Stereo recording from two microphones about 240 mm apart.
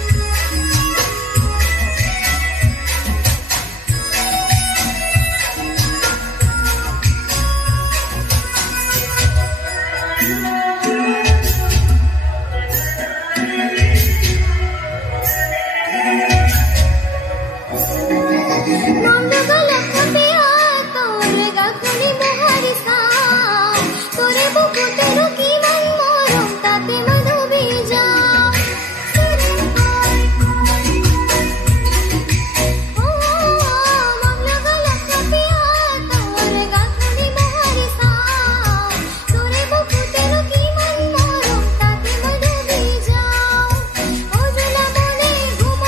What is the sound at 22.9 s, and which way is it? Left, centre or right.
Music, centre.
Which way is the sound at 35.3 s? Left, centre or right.
Centre.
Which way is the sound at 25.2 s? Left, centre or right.
Centre.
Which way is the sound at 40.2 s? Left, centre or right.
Centre.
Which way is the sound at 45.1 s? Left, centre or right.
Centre.